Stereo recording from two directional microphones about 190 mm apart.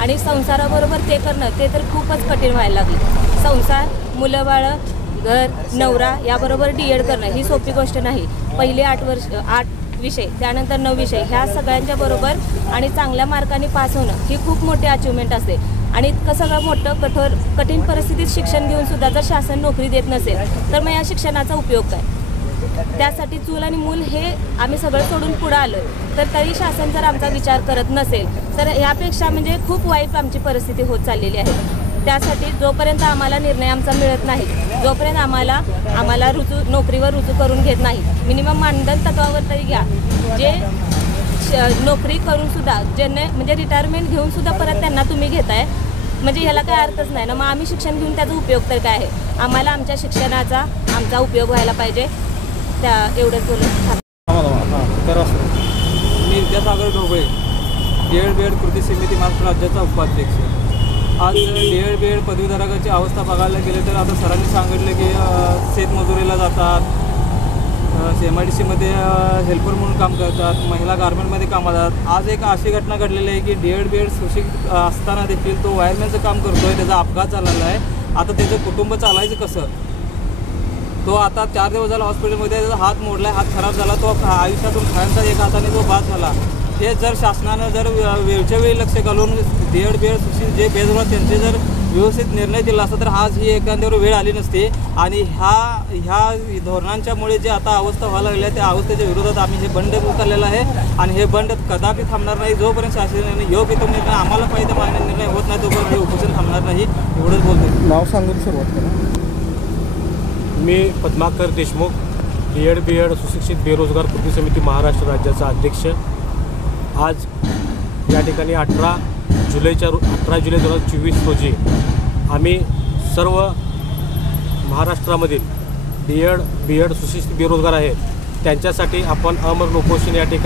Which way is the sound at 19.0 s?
35° left (ahead or behind).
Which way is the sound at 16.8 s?
35° left (ahead or behind).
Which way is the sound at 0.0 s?
35° left (ahead or behind).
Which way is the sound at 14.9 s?
40° left (ahead or behind).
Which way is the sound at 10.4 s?
40° left (ahead or behind).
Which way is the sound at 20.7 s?
35° left (ahead or behind).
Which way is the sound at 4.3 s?
35° left (ahead or behind).